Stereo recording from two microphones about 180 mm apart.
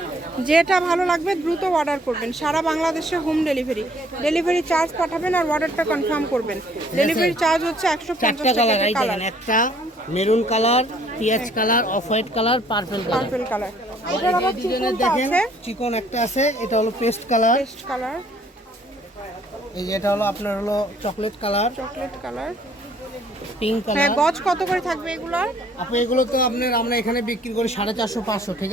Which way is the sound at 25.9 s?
45° left (ahead or behind).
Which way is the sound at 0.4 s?
5° right (ahead or behind).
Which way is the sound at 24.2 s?
Centre (ahead or behind).